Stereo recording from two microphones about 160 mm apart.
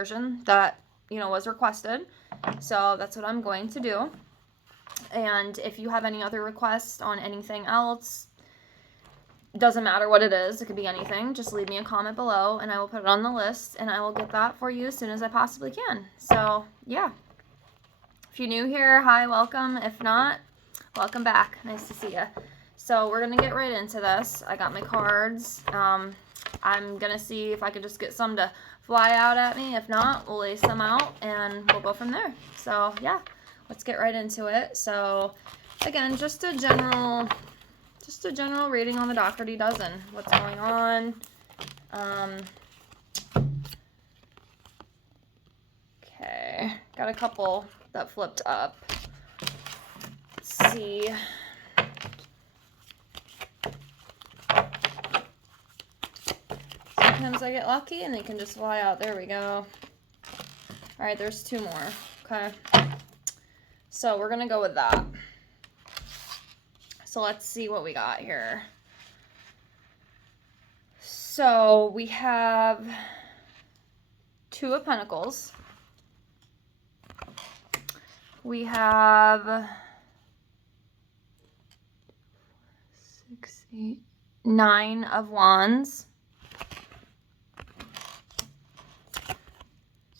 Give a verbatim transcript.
version that, you know, was requested. So that's what I'm going to do. And if you have any other requests on anything else, doesn't matter what it is, it could be anything, just leave me a comment below and I will put it on the list and I will get that for you as soon as I possibly can. So yeah, if you're new here, hi, welcome. If not, welcome back. Nice to see you. So we're gonna get right into this. I got my cards. um I'm gonna see if I could just get some to fly out at me. If not, we'll lay some out and we'll go from there. So yeah, let's get right into it. So again, just a general just a general reading on the Doherty Dozen. What's going on? Um, okay, got a couple that flipped up. Let's see. Sometimes I get lucky and they can just fly out. There we go. All right, there's two more. Okay. So we're going to go with that. So let's see what we got here. So we have Two of Pentacles. We have six, eight, Nine of Wands.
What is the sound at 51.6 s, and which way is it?
Thunk, 50° right (ahead or behind).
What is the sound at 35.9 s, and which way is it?
Speech, 70° right (ahead or behind).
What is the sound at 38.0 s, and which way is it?
A woman's voice, 25° left (ahead or behind).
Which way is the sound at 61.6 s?
60° right (ahead or behind).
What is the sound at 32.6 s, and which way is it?
A woman's voice, 20° left (ahead or behind).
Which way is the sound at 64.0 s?
25° left (ahead or behind).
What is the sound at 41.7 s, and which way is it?
Speech, 60° right (ahead or behind).